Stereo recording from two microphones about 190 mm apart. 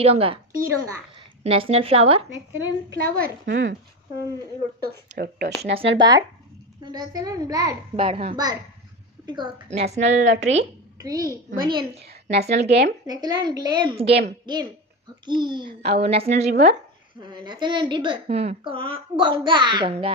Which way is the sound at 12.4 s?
35° right (ahead or behind).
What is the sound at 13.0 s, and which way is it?
A woman's voice, 20° right (ahead or behind).